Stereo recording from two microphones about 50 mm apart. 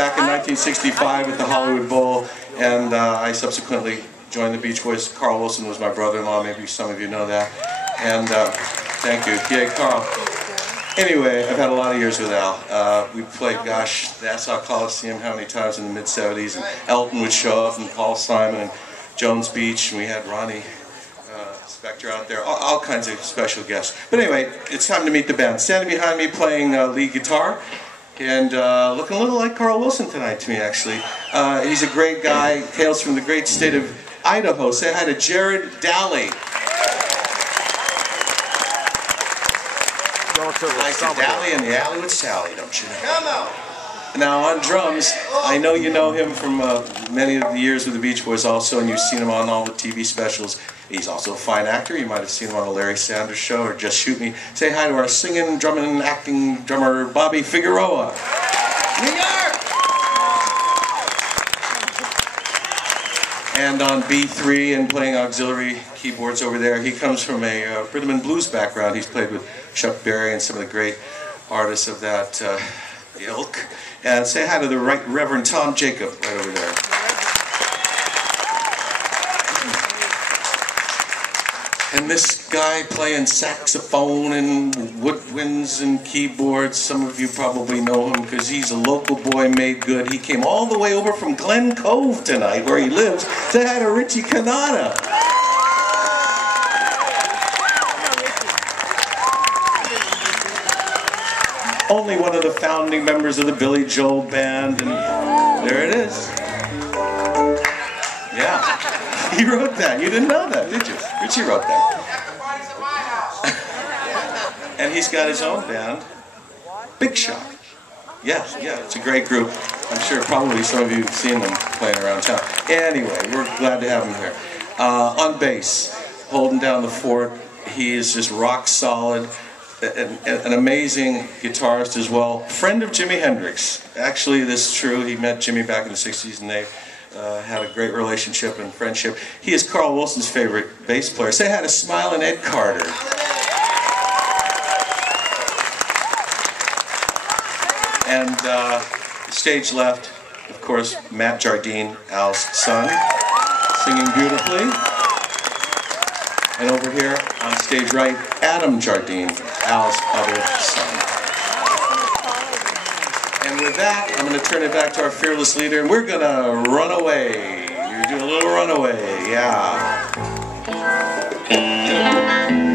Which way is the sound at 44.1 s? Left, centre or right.
Centre.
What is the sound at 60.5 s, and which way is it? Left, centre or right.
Applause, right.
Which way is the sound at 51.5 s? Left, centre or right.
Centre.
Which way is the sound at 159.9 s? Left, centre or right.
Centre.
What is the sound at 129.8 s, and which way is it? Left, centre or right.
A man's voice, centre.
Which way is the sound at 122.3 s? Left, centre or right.
Right.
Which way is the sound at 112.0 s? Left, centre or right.
Centre.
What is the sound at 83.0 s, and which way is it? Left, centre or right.
Speech, centre.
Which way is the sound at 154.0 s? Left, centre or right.
Centre.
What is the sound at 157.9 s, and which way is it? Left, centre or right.
Speech, centre.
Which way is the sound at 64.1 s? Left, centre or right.
Centre.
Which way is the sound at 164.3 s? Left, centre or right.
Centre.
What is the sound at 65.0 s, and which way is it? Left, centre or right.
Speech, centre.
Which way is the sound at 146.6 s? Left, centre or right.
Centre.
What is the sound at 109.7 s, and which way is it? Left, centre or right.
A man's voice, centre.